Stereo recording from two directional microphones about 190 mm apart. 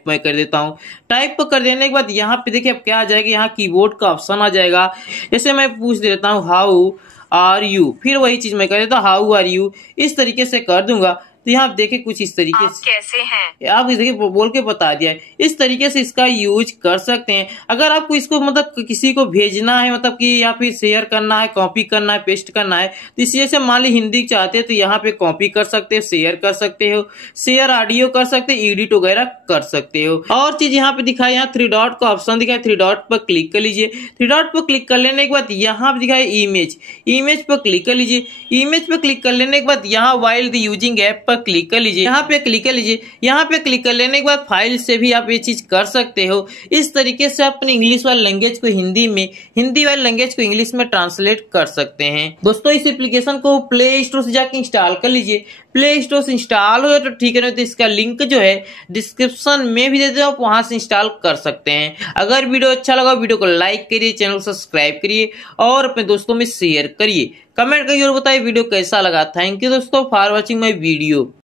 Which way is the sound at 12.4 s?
45° left (ahead or behind).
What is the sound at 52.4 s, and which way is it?
Speech, 15° right (ahead or behind).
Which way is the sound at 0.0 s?
5° left (ahead or behind).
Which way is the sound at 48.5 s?
15° right (ahead or behind).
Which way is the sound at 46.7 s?
10° right (ahead or behind).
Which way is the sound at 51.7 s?
Centre (ahead or behind).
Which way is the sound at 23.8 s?
10° left (ahead or behind).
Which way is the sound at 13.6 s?
15° left (ahead or behind).